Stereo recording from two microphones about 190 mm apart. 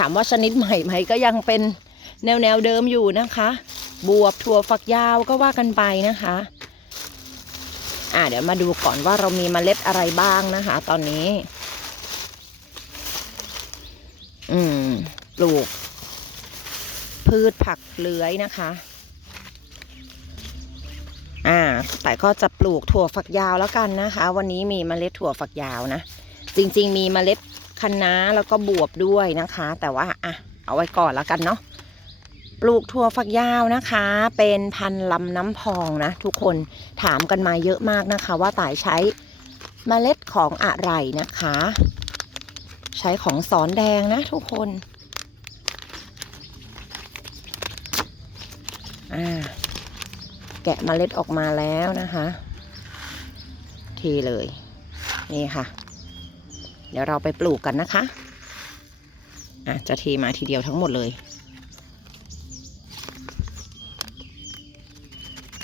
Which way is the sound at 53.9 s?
20° left (ahead or behind).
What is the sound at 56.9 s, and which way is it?
Speech, centre (ahead or behind).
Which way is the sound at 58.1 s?
5° right (ahead or behind).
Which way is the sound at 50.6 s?
15° left (ahead or behind).